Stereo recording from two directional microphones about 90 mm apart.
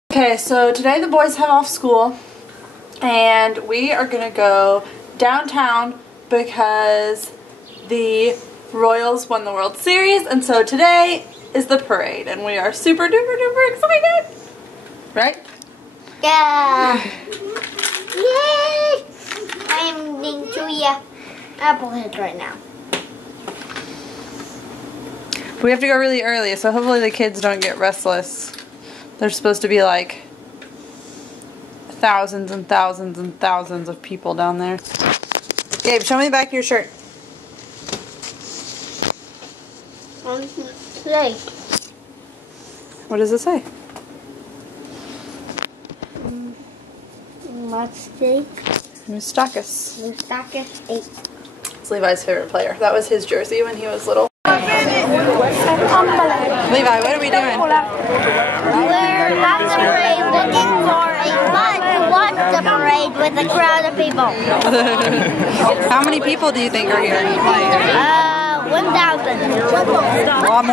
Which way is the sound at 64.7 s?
10° left (ahead or behind).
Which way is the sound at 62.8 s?
Centre (ahead or behind).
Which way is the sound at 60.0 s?
10° right (ahead or behind).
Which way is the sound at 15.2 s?
15° left (ahead or behind).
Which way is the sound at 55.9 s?
10° left (ahead or behind).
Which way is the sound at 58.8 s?
Centre (ahead or behind).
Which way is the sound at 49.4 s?
Centre (ahead or behind).